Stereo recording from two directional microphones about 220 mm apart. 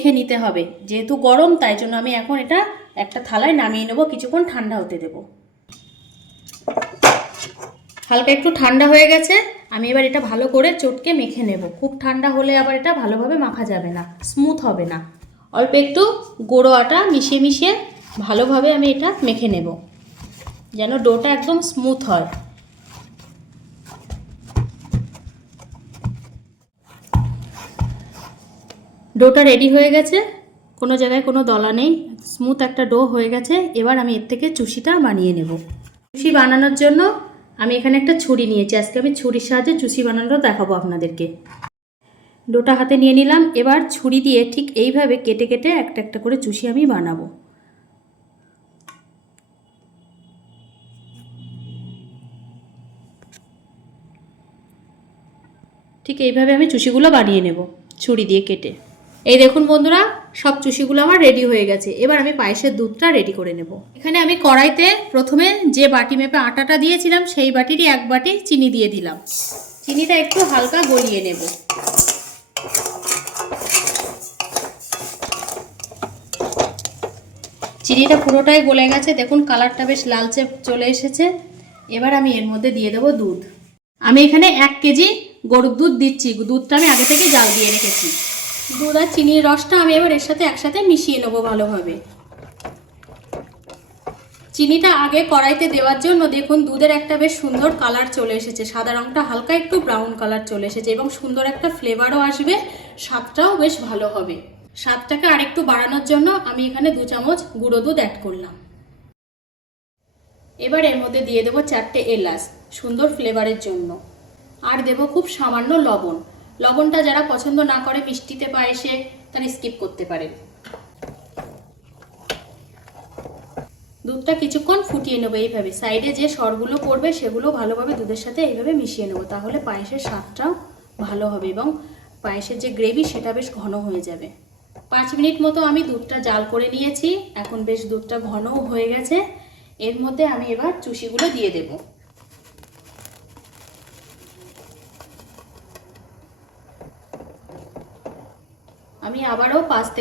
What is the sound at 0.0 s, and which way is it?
A woman's voice, 40° right (ahead or behind).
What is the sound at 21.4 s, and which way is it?
A woman's voice, 20° right (ahead or behind).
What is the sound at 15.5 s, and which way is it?
A woman's voice, 20° right (ahead or behind).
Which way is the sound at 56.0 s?
30° right (ahead or behind).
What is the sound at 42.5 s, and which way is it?
A woman's voice, 30° right (ahead or behind).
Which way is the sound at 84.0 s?
45° right (ahead or behind).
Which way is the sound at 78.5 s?
40° right (ahead or behind).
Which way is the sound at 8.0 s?
45° left (ahead or behind).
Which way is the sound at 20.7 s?
20° right (ahead or behind).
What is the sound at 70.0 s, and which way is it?
A woman's voice, 35° right (ahead or behind).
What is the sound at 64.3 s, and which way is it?
A woman's voice, 45° right (ahead or behind).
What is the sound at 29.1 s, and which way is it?
A woman's voice, 20° right (ahead or behind).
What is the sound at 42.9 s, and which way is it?
Speech, 30° right (ahead or behind).